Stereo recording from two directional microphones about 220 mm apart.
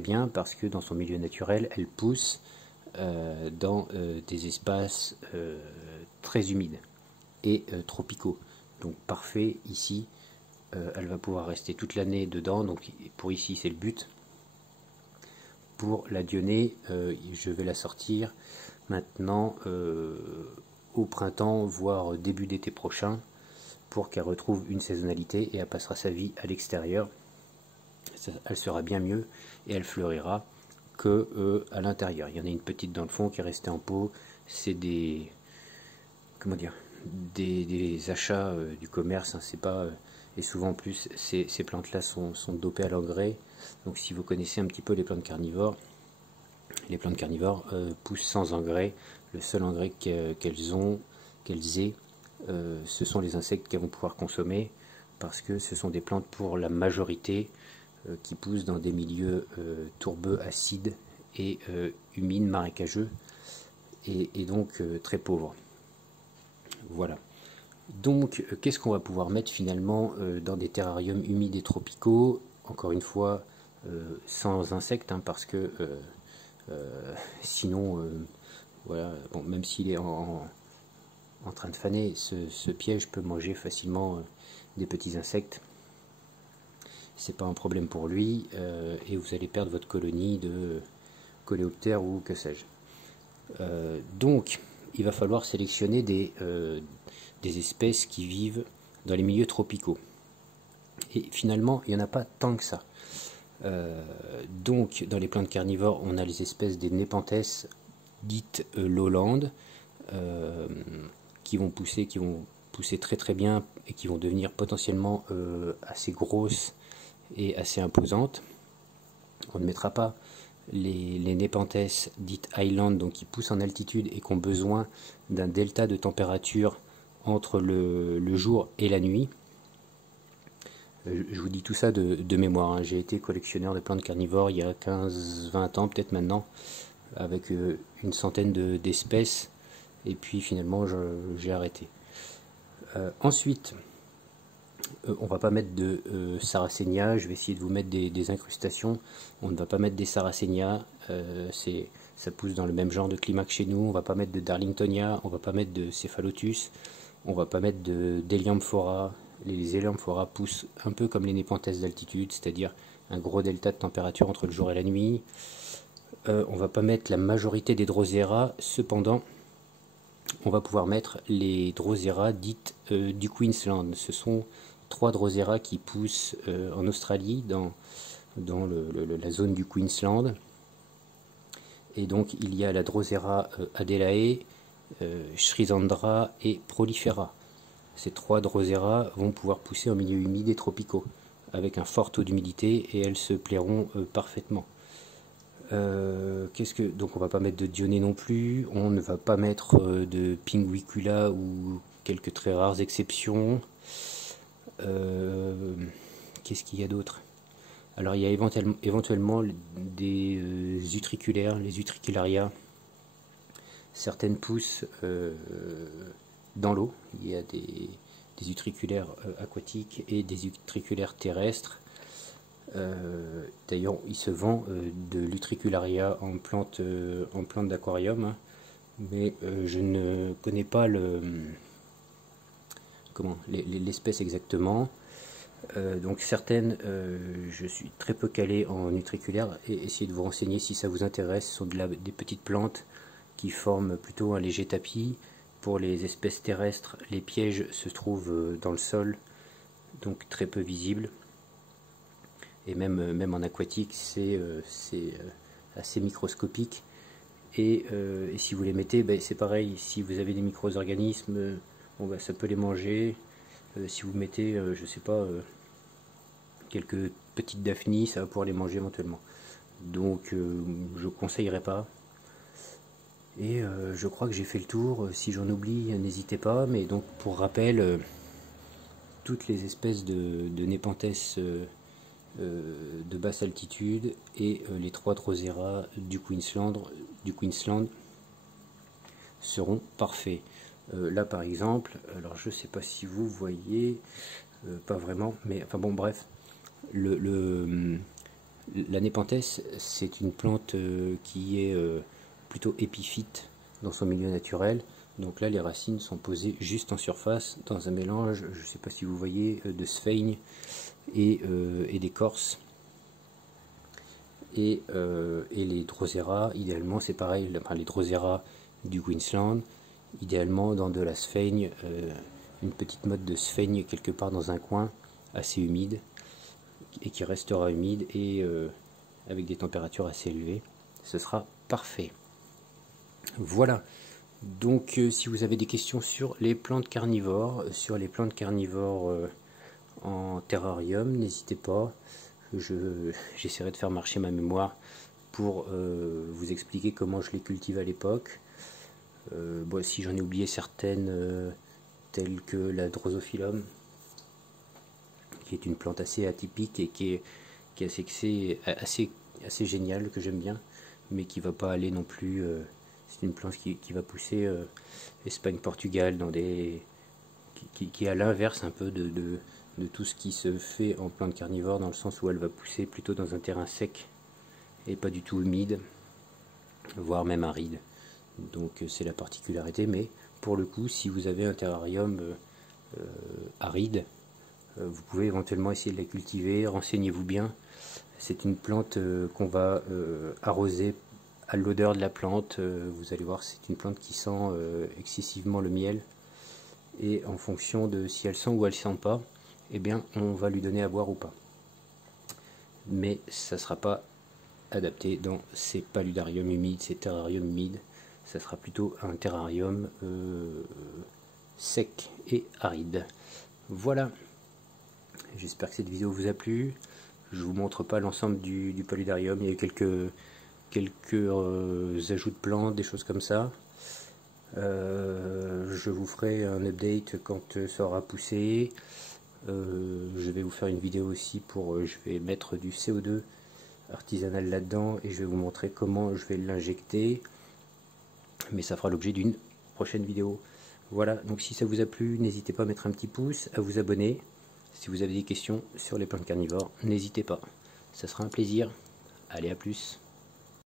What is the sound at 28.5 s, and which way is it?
Speech, 10° right (ahead or behind).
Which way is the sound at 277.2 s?
35° right (ahead or behind).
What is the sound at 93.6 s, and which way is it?
Speech, 30° right (ahead or behind).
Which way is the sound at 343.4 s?
Centre (ahead or behind).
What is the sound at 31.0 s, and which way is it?
Speech, 20° right (ahead or behind).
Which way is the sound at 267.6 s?
5° left (ahead or behind).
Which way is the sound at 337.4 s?
15° right (ahead or behind).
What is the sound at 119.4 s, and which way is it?
Speech, 15° right (ahead or behind).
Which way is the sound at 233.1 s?
25° right (ahead or behind).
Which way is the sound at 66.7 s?
30° right (ahead or behind).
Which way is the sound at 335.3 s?
15° left (ahead or behind).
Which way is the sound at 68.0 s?
20° right (ahead or behind).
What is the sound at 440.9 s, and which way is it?
Speech, 10° right (ahead or behind).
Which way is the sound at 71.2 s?
20° right (ahead or behind).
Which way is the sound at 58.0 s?
15° right (ahead or behind).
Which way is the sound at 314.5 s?
20° right (ahead or behind).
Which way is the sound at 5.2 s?
10° right (ahead or behind).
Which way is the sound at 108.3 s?
30° right (ahead or behind).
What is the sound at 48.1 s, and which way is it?
Speech, 5° right (ahead or behind).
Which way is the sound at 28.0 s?
30° right (ahead or behind).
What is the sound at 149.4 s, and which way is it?
Speech, 30° right (ahead or behind).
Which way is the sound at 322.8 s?
15° right (ahead or behind).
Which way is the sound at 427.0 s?
15° right (ahead or behind).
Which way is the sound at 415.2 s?
15° right (ahead or behind).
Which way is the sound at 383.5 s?
25° right (ahead or behind).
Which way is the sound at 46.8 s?
35° right (ahead or behind).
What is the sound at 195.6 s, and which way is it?
Speech, 25° right (ahead or behind).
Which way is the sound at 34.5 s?
5° right (ahead or behind).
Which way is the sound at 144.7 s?
25° right (ahead or behind).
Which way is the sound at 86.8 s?
20° right (ahead or behind).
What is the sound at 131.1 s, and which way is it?
Speech, 10° right (ahead or behind).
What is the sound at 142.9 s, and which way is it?
Speech, 20° right (ahead or behind).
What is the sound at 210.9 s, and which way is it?
Speech, 25° right (ahead or behind).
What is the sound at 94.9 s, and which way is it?
Speech, 35° right (ahead or behind).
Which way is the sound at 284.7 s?
25° right (ahead or behind).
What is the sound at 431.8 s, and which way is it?
Speech, 5° right (ahead or behind).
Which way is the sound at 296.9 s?
30° right (ahead or behind).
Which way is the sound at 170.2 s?
25° right (ahead or behind).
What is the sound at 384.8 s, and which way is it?
Speech, 10° right (ahead or behind).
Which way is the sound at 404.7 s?
20° right (ahead or behind).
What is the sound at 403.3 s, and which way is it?
Speech, centre (ahead or behind).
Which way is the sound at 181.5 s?
20° right (ahead or behind).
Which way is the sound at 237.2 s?
10° right (ahead or behind).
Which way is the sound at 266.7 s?
5° right (ahead or behind).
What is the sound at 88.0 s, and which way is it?
Speech, 15° right (ahead or behind).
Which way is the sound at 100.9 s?
30° right (ahead or behind).